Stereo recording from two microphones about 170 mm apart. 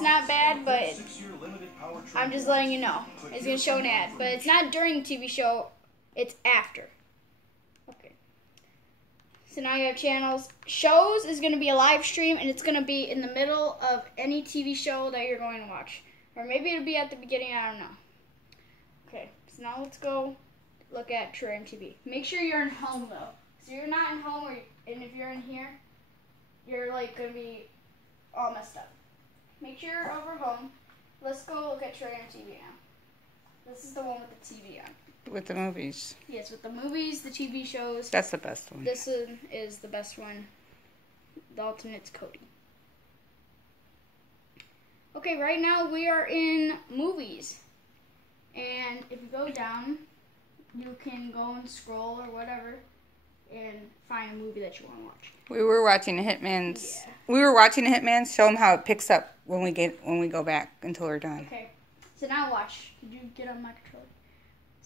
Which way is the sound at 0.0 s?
45° left (ahead or behind).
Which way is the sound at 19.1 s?
50° left (ahead or behind).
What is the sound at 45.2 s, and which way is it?
A woman's voice, 65° left (ahead or behind).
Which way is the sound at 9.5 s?
55° left (ahead or behind).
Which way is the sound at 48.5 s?
70° left (ahead or behind).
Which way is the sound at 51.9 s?
60° left (ahead or behind).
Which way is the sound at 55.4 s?
5° left (ahead or behind).